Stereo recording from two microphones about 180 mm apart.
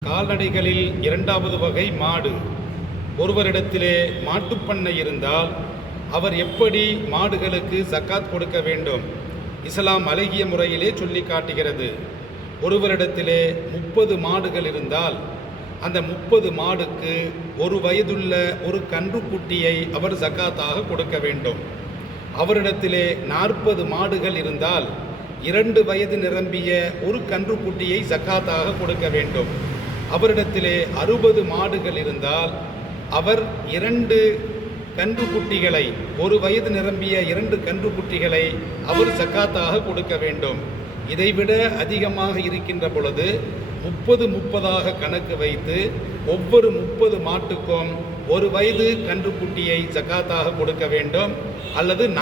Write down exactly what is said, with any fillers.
கால்நடைகளில் இரண்டாவது வகை மாடு. ஒருவரிடத்திலே மாட்டுப்பண்ணை இருந்தால் அவர் எப்படி மாடுகளுக்கு ஜக்காத் கொடுக்க வேண்டும்? இஸ்லாம் அழகிய முறையிலே சொல்லி காட்டுகிறது. ஒருவரிடத்திலே முப்பது மாடுகள் இருந்தால் அந்த முப்பது மாடுக்கு ஒரு வயதுள்ள ஒரு கன்றுக்குட்டியை அவர் ஜக்காத்தாக கொடுக்க வேண்டும். அவரிடத்திலே நாற்பது மாடுகள் இருந்தால் இரண்டு வயது நிரம்பிய ஒரு கன்றுக்குட்டியை ஜக்காத்தாக கொடுக்க வேண்டும். அவரிடத்திலே அறுபது மாடுகள் இருந்தால் அவர் இரண்டு கன்றுக்குட்டிகளை ஒரு வயது நிரம்பிய இரண்டு கன்றுக்குட்டிகளை அவர் ஜக்காத்தாக கொடுக்க வேண்டும். இதைவிட அதிகமாக இருக்கின்ற பொழுது முப்பது முப்பதாக கணக்கு வைத்து ஒவ்வொரு முப்பது மாட்டுக்கும் ஒரு வயது கன்றுக்குட்டியை ஜக்காத்தாக கொடுக்க வேண்டும். அல்லது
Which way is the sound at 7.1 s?
20° left (ahead or behind).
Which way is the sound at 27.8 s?
20° left (ahead or behind).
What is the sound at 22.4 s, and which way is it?
A man's voice, 20° left (ahead or behind).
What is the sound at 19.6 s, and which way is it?
A man's voice, 20° left (ahead or behind).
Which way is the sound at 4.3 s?
20° left (ahead or behind).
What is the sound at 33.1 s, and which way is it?
A man's voice, 20° left (ahead or behind).